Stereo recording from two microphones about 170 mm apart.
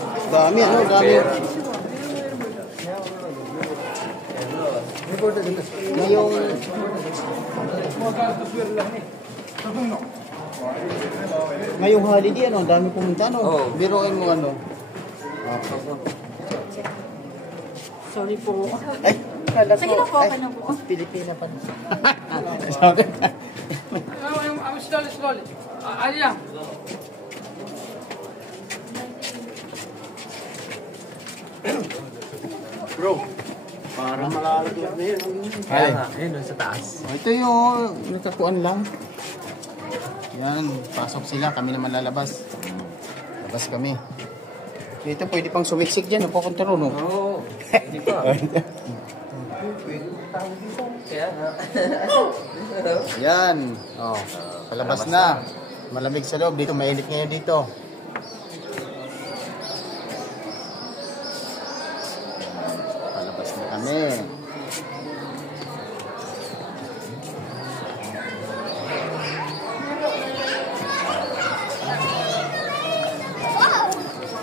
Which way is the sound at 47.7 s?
45° right (ahead or behind).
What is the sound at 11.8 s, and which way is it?
Speech, 40° left (ahead or behind).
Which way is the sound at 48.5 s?
35° right (ahead or behind).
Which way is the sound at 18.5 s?
35° left (ahead or behind).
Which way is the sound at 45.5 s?
25° right (ahead or behind).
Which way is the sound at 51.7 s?
20° left (ahead or behind).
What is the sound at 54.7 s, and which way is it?
Speech, 25° left (ahead or behind).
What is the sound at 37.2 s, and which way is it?
Speech, 25° left (ahead or behind).